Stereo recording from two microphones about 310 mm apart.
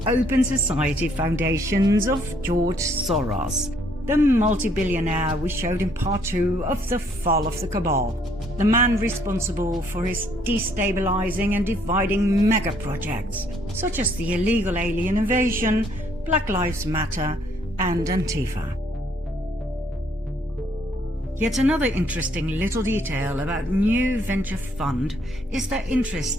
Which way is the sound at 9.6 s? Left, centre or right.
Right.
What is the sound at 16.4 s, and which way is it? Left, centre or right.
A woman's voice, centre.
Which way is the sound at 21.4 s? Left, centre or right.
Centre.